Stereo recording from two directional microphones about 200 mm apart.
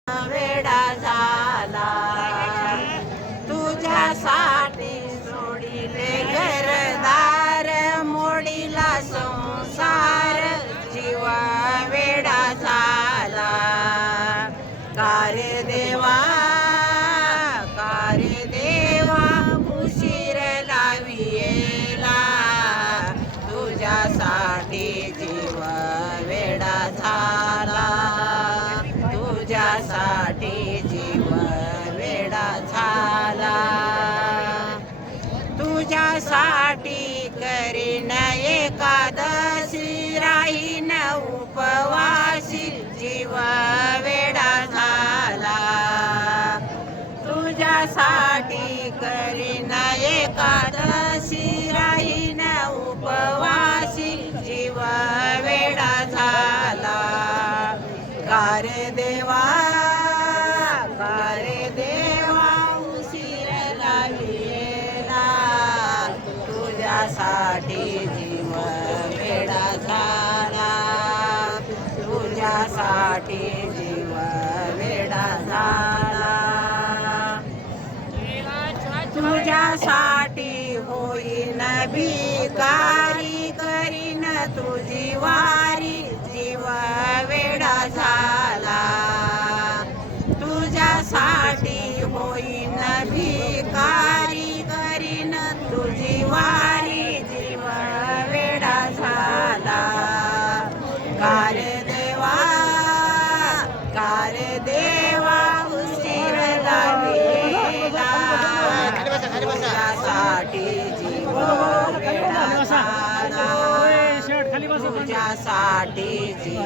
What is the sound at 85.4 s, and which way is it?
Child singing, 10° left (ahead or behind).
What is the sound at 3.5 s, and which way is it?
Music, centre (ahead or behind).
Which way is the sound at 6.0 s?
Centre (ahead or behind).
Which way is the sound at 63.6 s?
30° right (ahead or behind).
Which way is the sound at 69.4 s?
40° left (ahead or behind).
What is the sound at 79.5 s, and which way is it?
Music, 5° right (ahead or behind).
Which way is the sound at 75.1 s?
10° left (ahead or behind).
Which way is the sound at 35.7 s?
Centre (ahead or behind).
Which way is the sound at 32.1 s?
Centre (ahead or behind).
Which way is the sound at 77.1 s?
10° right (ahead or behind).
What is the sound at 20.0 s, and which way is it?
Female singing, centre (ahead or behind).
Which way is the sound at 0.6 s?
Centre (ahead or behind).